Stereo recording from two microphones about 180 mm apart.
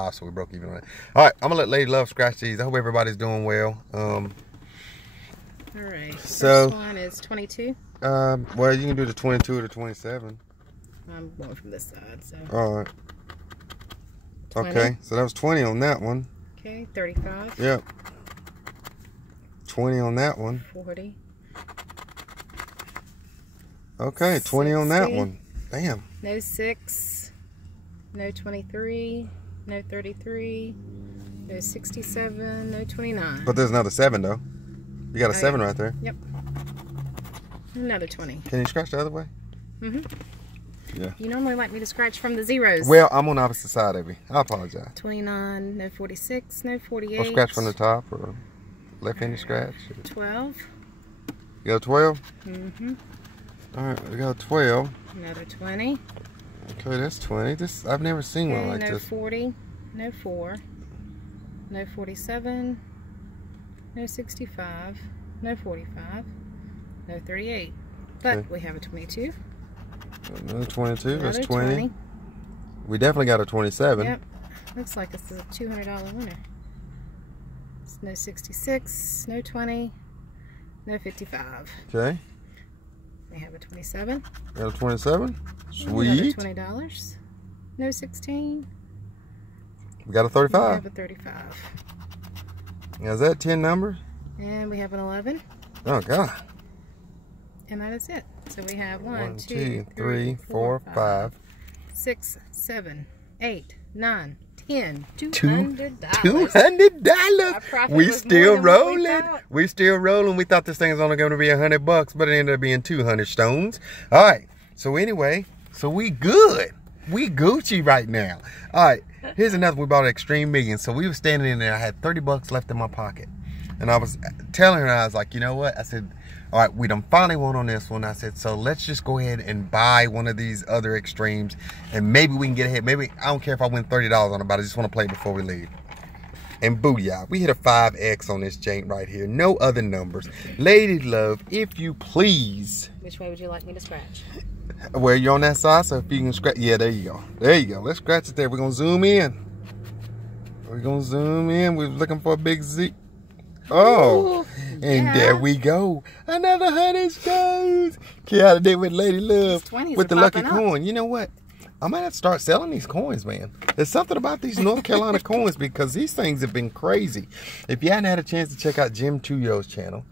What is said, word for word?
So we broke even on it. All right, I'm gonna let Lady Love scratch these. I hope everybody's doing well. Um, All right. So first one is twenty-two. Um, well, you can do the twenty-two or the twenty-seven. I'm going from this side, so. All right. twenty. Okay, so that was twenty on that one. Okay, thirty-five. Yep. twenty on that one. forty. Okay, twenty on that one. Damn. No six. No twenty-three. No thirty-three. No sixty-seven. No twenty-nine. But there's another seven though. You got a oh, seven yeah. right there. Yep. Another twenty. Can you scratch the other way? Mm-hmm. Yeah. You normally like me to scratch from the zeros. Well, I'm on the opposite side of you. I apologize. twenty-nine. No forty-six. No forty-eight. Or scratch from the top or left-handed scratch. twelve. You got a twelve? Mm-hmm. All right, we got a twelve. Another twenty. Okay, that's twenty. This I've never seen okay, one like no this. No forty. No four. No forty-seven. No sixty-five. No forty-five. No thirty-eight. But okay. we have a twenty-two. Another twenty-two. Another that's twenty. twenty. We definitely got a twenty-seven. Yep. Looks like it's a two hundred dollar winner. It's no sixty-six. No twenty. No fifty-five. Okay. We have a twenty-seven. Got a twenty-seven. Sweet. twenty dollars. No sixteen. We got a thirty-five. We have a thirty-five. Now, is that ten numbers? And we have an eleven. Oh, God. And that is it. So we have one, one two, two, three, four, five, six, seven, eight, nine, ten, two hundred dollars. two hundred dollars. We still rolling. We, we still rolling. We thought this thing was only going to be a hundred bucks, but it ended up being two hundred stones. All right. So anyway, so we good. We Gucci right now. All right. Here's another. We bought an Extreme Millions. So we were standing in there. I had thirty bucks left in my pocket. And I was telling her, I was like, you know what? I said, all right, we done finally won on this one. I said, so let's just go ahead and buy one of these other Extremes. And maybe we can get ahead. Maybe, I don't care if I win thirty dollars on it, but I just want to play before we leave. And booyah, we hit a five X on this jank right here. No other numbers. Lady Love, if you please. Which way would you like me to scratch? Well, you're on that side, so if you can scratch. Yeah, there you go. There you go. Let's scratch it there. We're going to zoom in. We're going to zoom in. We're looking for a big Z. Oh, Ooh, and yeah. there we go. Another hundred stones. Kiara did with Lady Love with the lucky coin. You know what? I might have to start selling these coins, man. There's something about these North Carolina coins because these things have been crazy. If you hadn't had a chance to check out Jim Tuyo's channel,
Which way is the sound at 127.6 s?
5° left (ahead or behind).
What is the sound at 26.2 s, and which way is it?
Speech, 60° left (ahead or behind).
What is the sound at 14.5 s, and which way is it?
Speech, centre (ahead or behind).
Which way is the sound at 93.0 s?
15° right (ahead or behind).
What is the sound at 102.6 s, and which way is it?
Speech, 65° left (ahead or behind).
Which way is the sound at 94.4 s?
65° left (ahead or behind).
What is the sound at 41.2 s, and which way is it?
Speech, 65° left (ahead or behind).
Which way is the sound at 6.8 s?
60° left (ahead or behind).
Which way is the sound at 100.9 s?
10° right (ahead or behind).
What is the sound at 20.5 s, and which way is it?
Speech, 60° left (ahead or behind).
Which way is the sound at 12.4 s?
Centre (ahead or behind).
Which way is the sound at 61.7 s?
70° left (ahead or behind).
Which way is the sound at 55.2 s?
65° left (ahead or behind).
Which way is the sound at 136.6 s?
Centre (ahead or behind).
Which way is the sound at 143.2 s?
55° left (ahead or behind).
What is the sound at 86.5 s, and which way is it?
Speech, 65° left (ahead or behind).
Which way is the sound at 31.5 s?
65° left (ahead or behind).